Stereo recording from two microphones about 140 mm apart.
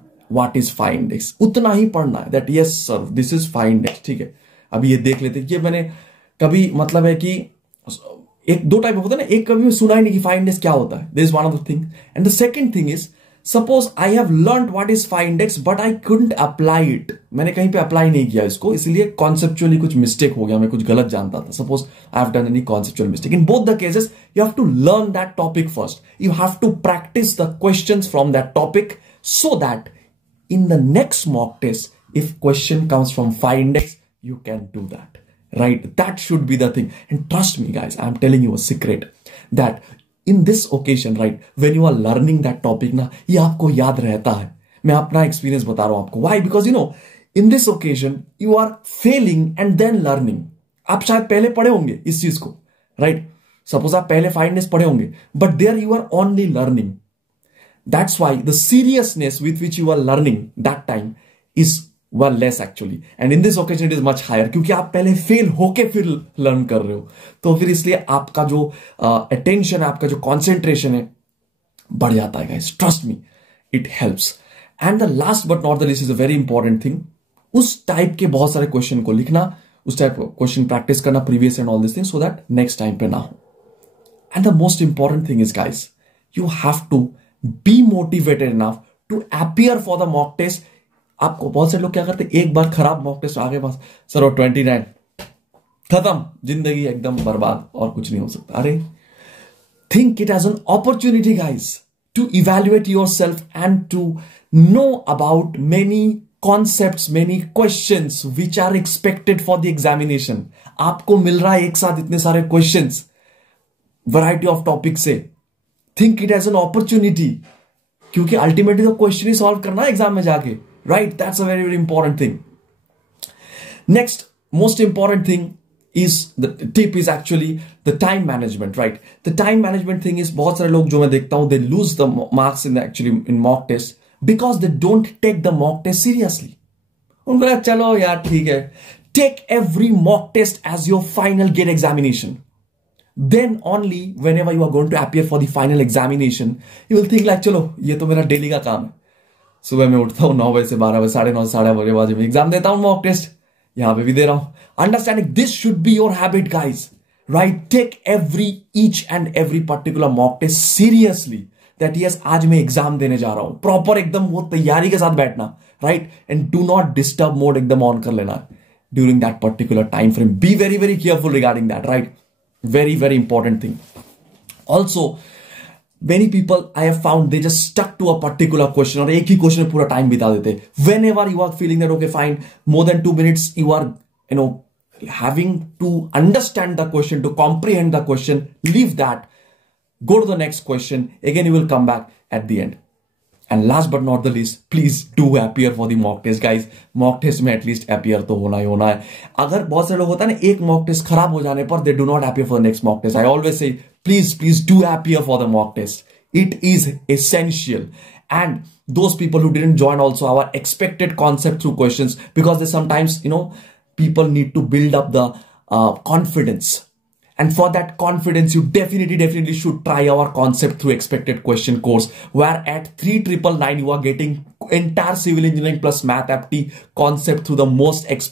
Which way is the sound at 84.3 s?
40° right (ahead or behind).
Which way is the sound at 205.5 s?
40° right (ahead or behind).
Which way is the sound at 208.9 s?
40° right (ahead or behind).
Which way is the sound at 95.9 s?
45° right (ahead or behind).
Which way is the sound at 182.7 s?
45° right (ahead or behind).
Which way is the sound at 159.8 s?
40° right (ahead or behind).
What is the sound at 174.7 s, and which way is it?
Speech, 40° right (ahead or behind).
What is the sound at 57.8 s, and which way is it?
Speech, 45° right (ahead or behind).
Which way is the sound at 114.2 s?
40° right (ahead or behind).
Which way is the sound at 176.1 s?
50° right (ahead or behind).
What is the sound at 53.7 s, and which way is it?
Speech, 40° right (ahead or behind).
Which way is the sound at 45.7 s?
45° right (ahead or behind).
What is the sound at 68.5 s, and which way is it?
Speech, 40° right (ahead or behind).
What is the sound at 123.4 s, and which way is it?
Speech, 45° right (ahead or behind).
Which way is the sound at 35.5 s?
45° right (ahead or behind).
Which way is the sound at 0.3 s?
40° right (ahead or behind).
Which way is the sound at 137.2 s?
40° right (ahead or behind).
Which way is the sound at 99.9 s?
45° right (ahead or behind).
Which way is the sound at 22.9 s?
45° right (ahead or behind).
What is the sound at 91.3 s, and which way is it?
Speech, 40° right (ahead or behind).